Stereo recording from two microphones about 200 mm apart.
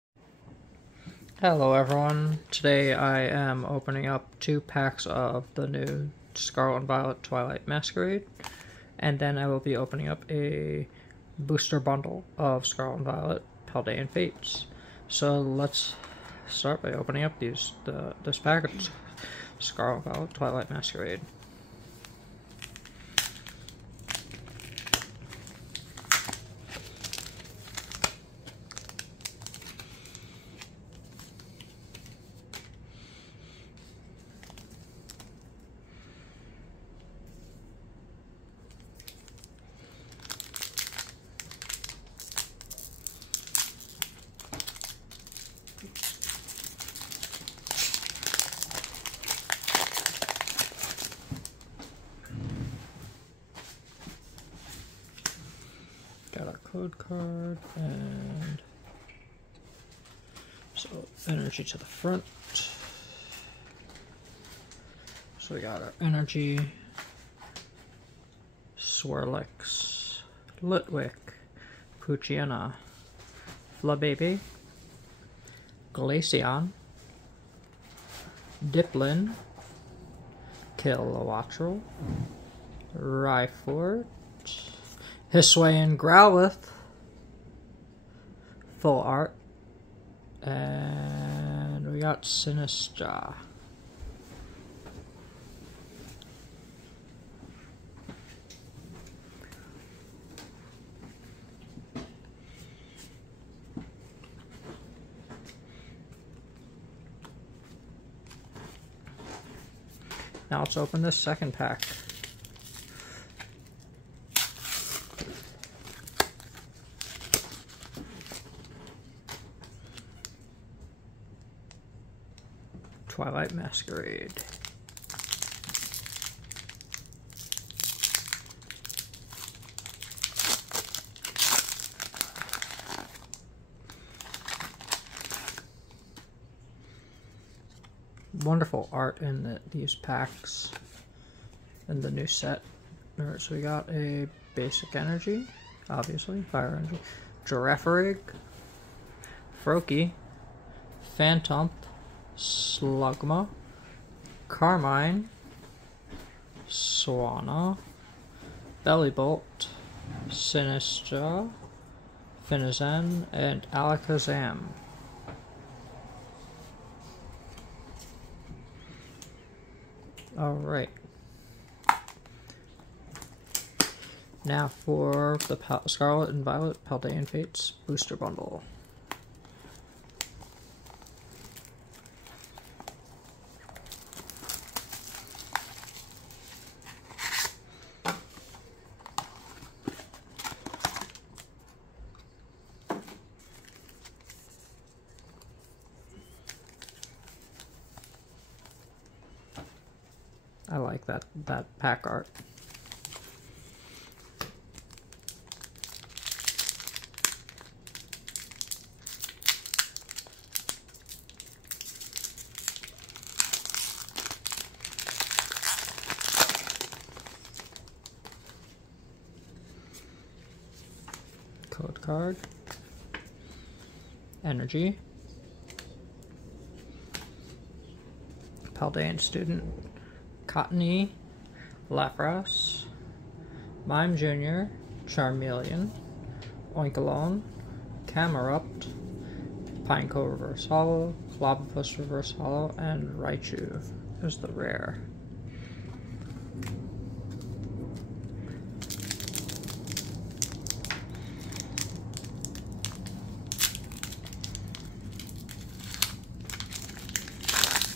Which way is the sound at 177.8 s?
15° left (ahead or behind).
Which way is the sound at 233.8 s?
20° left (ahead or behind).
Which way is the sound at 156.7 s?
25° left (ahead or behind).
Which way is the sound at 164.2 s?
15° left (ahead or behind).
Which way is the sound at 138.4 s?
15° left (ahead or behind).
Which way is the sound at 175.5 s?
20° left (ahead or behind).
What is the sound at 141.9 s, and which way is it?
Speech, 15° left (ahead or behind).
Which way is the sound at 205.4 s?
5° left (ahead or behind).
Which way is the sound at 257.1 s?
Centre (ahead or behind).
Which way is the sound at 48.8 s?
5° left (ahead or behind).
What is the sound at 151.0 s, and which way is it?
Speech, 20° left (ahead or behind).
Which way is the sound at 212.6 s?
10° left (ahead or behind).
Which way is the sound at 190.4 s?
15° left (ahead or behind).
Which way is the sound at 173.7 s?
20° left (ahead or behind).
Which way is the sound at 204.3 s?
10° left (ahead or behind).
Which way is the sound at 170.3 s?
15° left (ahead or behind).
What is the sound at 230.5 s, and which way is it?
Speech, 20° left (ahead or behind).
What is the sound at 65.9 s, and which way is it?
Speech, 30° left (ahead or behind).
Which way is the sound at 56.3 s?
30° left (ahead or behind).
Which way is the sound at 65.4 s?
15° left (ahead or behind).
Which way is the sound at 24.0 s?
10° left (ahead or behind).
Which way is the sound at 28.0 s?
15° left (ahead or behind).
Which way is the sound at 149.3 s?
10° left (ahead or behind).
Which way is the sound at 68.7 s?
10° left (ahead or behind).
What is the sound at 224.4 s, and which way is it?
Speech, 25° left (ahead or behind).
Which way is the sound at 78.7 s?
20° left (ahead or behind).